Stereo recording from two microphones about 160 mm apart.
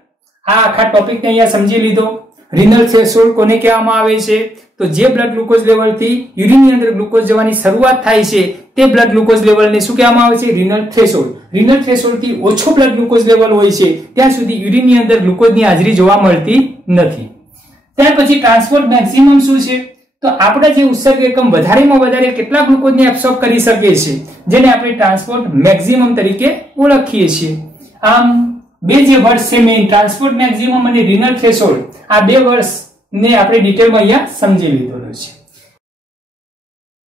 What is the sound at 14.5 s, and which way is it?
Speech, 10° right (ahead or behind).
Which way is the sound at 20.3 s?
25° right (ahead or behind).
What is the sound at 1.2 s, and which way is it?
Speech, 25° right (ahead or behind).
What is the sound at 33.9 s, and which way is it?
A woman's voice, 30° right (ahead or behind).